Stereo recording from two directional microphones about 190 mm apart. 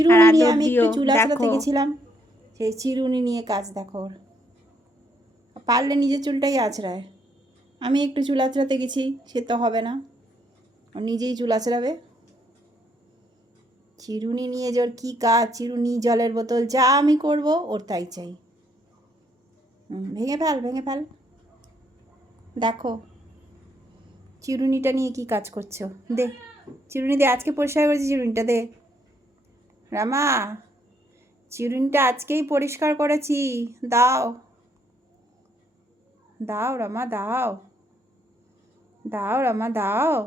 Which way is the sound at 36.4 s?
15° right (ahead or behind).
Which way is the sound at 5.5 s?
20° right (ahead or behind).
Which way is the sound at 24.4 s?
15° right (ahead or behind).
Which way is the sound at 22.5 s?
25° right (ahead or behind).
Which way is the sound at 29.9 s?
15° right (ahead or behind).